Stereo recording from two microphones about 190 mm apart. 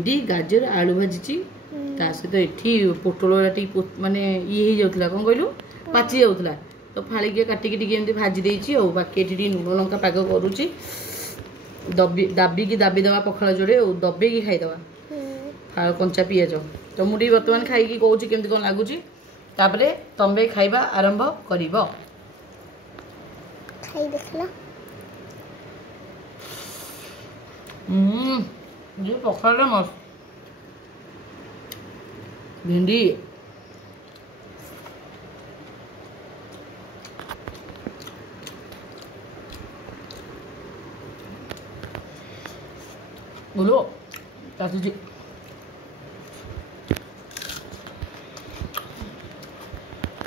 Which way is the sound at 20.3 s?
25° left (ahead or behind).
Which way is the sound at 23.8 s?
10° left (ahead or behind).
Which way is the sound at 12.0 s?
55° left (ahead or behind).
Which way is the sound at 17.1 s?
50° left (ahead or behind).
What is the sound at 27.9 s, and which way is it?
A woman's voice, 20° left (ahead or behind).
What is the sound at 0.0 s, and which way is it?
Speech, 45° left (ahead or behind).